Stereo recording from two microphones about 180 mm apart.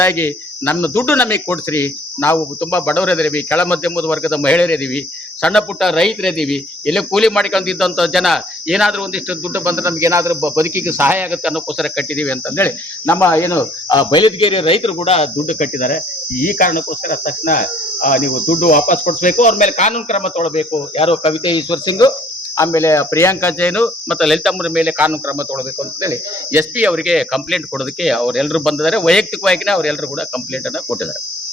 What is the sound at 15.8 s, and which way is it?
Cricket, 50° left (ahead or behind).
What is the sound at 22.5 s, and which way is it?
Speech, 15° left (ahead or behind).